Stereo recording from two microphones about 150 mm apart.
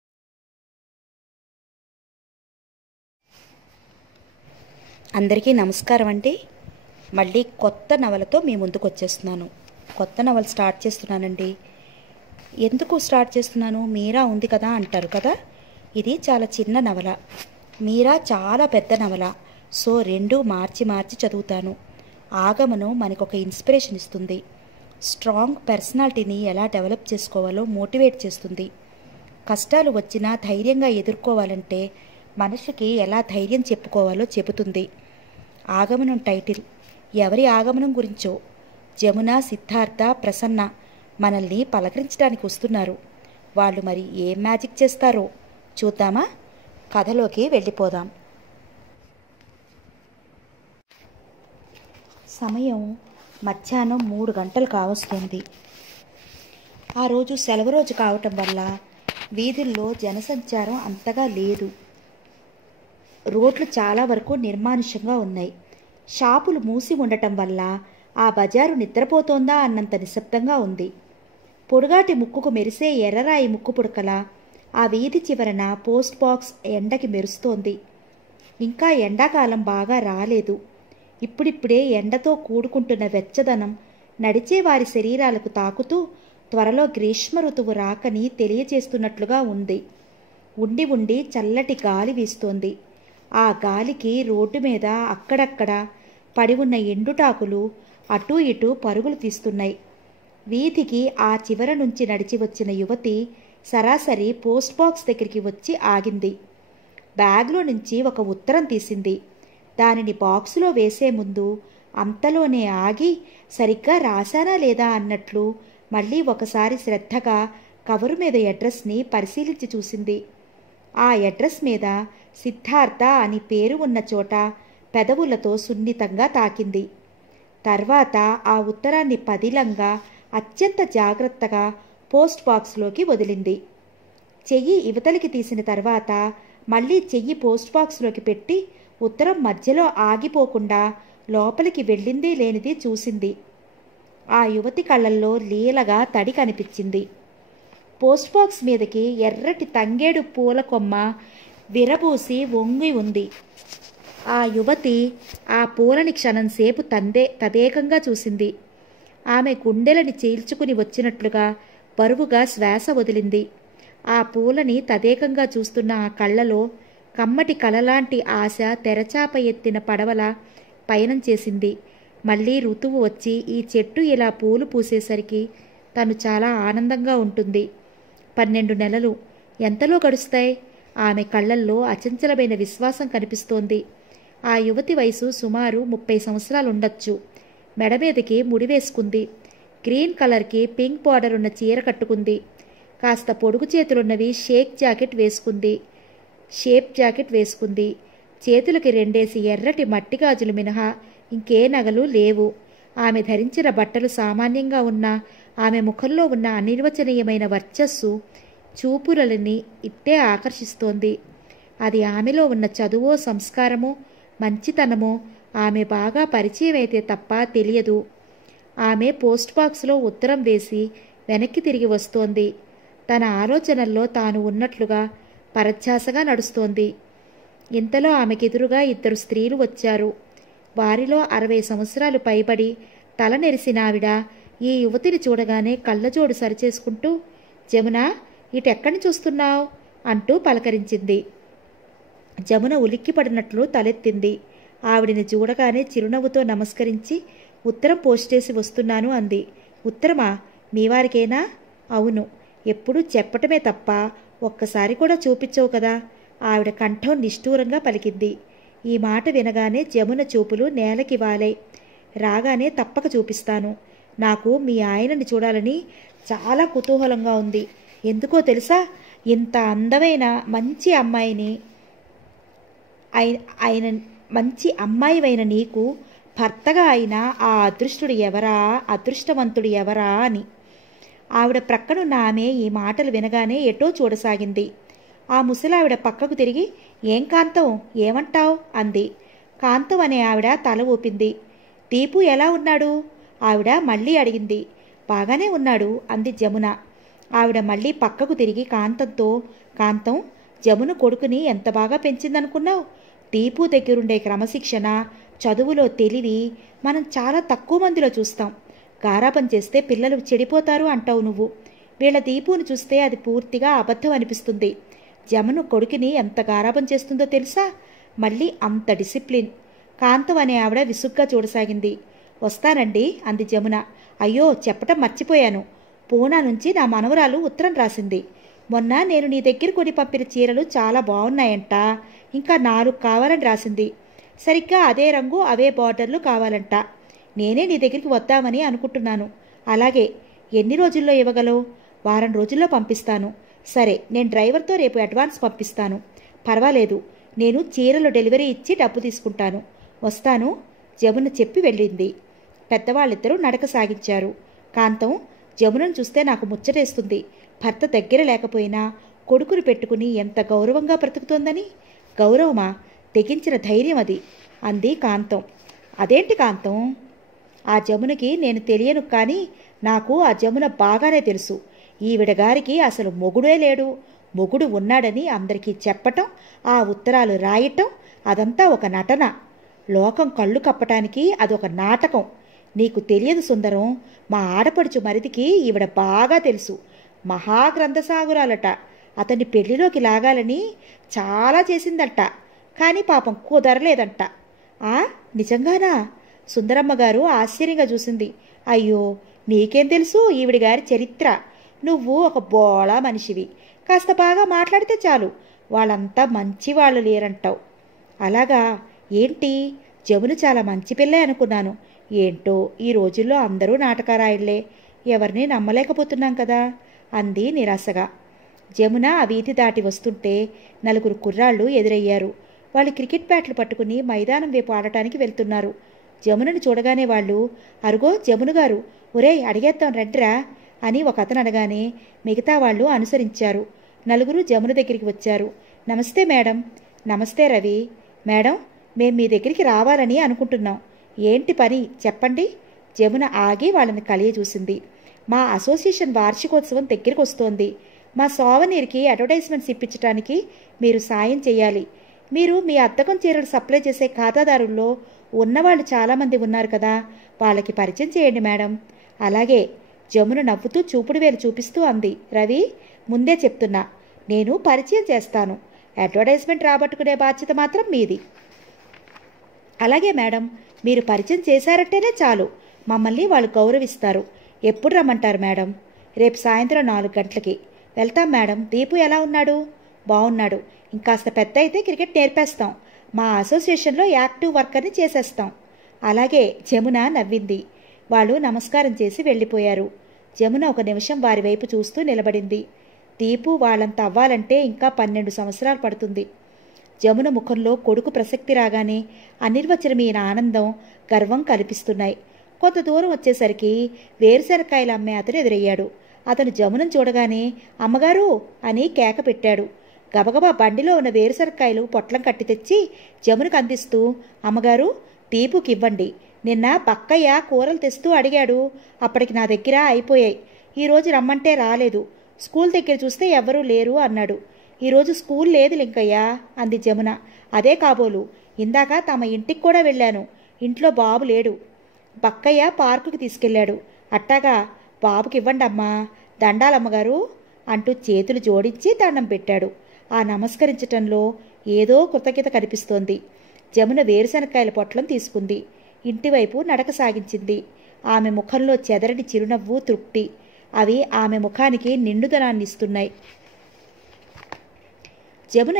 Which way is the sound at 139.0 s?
65° right (ahead or behind).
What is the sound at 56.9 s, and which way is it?
A woman's voice, 50° right (ahead or behind).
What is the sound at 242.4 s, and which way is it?
A woman's voice, 70° right (ahead or behind).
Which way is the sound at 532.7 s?
60° right (ahead or behind).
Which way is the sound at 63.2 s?
55° right (ahead or behind).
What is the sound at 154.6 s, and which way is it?
A woman's voice, 60° right (ahead or behind).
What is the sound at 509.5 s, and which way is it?
A woman's voice, 60° right (ahead or behind).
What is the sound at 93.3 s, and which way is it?
A woman's voice, 65° right (ahead or behind).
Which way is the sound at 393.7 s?
55° right (ahead or behind).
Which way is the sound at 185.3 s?
65° right (ahead or behind).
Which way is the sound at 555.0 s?
55° right (ahead or behind).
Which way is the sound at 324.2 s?
65° right (ahead or behind).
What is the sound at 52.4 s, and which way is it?
A woman's voice, 45° right (ahead or behind).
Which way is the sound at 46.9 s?
80° right.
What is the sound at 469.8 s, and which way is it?
A woman's voice, 55° right (ahead or behind).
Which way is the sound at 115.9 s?
65° right (ahead or behind).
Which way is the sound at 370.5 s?
60° right (ahead or behind).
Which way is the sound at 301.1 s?
60° right (ahead or behind).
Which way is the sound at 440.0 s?
60° right (ahead or behind).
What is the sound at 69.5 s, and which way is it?
A woman's voice, 60° right (ahead or behind).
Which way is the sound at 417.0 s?
60° right (ahead or behind).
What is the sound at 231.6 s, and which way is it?
A woman's voice, 65° right (ahead or behind).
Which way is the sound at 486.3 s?
60° right (ahead or behind).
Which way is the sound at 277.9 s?
55° right (ahead or behind).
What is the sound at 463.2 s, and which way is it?
A woman's voice, 60° right (ahead or behind).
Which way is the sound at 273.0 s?
60° right (ahead or behind).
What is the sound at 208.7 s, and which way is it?
Speech, 65° right (ahead or behind).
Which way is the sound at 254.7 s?
70° right (ahead or behind).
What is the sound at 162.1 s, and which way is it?
A woman's voice, 70° right (ahead or behind).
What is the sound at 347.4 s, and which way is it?
A woman's voice, 60° right (ahead or behind).